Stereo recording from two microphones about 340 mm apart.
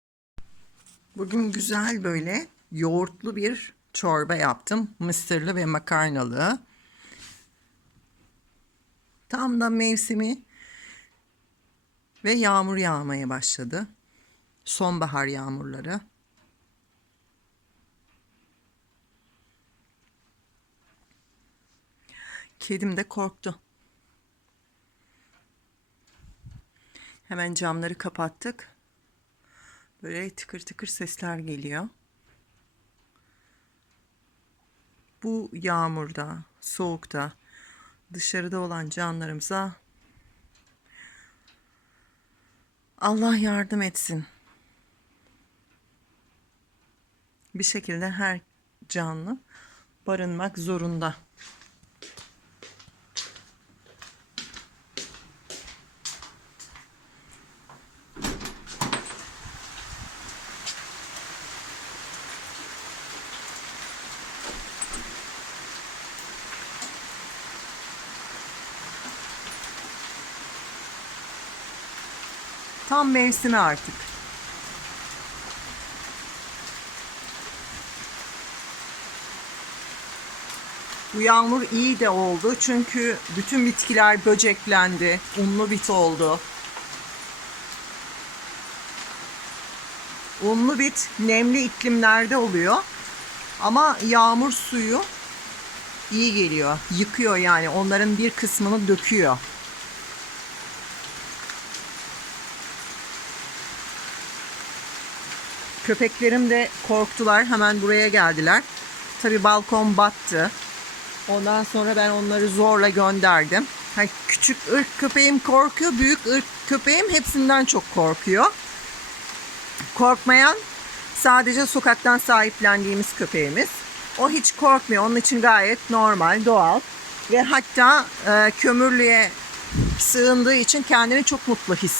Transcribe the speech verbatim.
Bugün güzel böyle yoğurtlu bir çorba yaptım. Mısırlı ve makarnalı. Tam da mevsimi ve yağmur yağmaya başladı. Sonbahar yağmurları. Kedim de korktu. Hemen camları kapattık. Böyle tıkır tıkır sesler geliyor. Bu yağmurda, soğukta, dışarıda olan canlarımıza Allah yardım etsin. Bir şekilde her canlı barınmak zorunda. Tam mevsimi artık. Bu yağmur iyi de oldu çünkü bütün bitkiler böceklendi, unlu bit oldu. Unlu bit nemli iklimlerde oluyor ama yağmur suyu iyi geliyor, yıkıyor yani onların bir kısmını döküyor. Köpeklerim de korktular. Hemen buraya geldiler. Tabii balkon battı. Ondan sonra ben onları zorla gönderdim. Ha, küçük ırk köpeğim korkuyor. Büyük ırk köpeğim hepsinden çok korkuyor. Korkmayan sadece sokaktan sahiplendiğimiz köpeğimiz. O hiç korkmuyor. Onun için gayet normal, doğal. Ve hatta e, kömürlüğe sığındığı için kendini çok mutlu hissediyor.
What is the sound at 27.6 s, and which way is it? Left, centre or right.
Speech, centre.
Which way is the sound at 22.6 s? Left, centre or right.
Centre.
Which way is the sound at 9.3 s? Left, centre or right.
Centre.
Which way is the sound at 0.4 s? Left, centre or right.
Centre.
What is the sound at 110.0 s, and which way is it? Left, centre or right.
Speech, centre.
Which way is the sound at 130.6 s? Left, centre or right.
Centre.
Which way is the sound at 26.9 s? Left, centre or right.
Left.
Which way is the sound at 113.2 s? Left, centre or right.
Centre.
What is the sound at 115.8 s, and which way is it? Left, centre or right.
Speech, left.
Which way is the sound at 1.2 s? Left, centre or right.
Centre.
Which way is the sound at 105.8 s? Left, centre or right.
Centre.